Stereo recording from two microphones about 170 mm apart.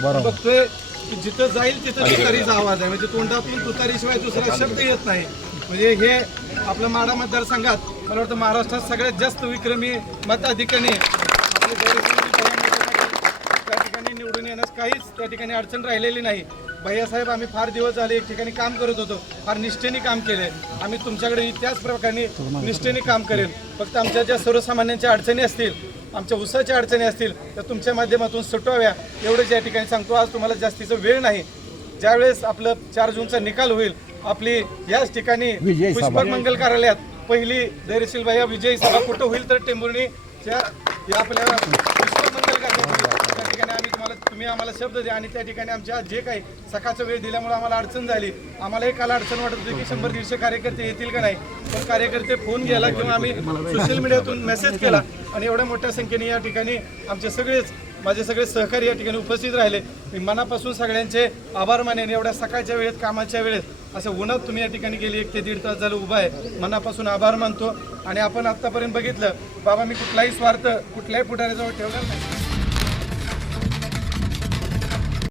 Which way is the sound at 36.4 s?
20° right (ahead or behind).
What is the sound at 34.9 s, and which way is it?
Speech, centre (ahead or behind).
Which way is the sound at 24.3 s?
Centre (ahead or behind).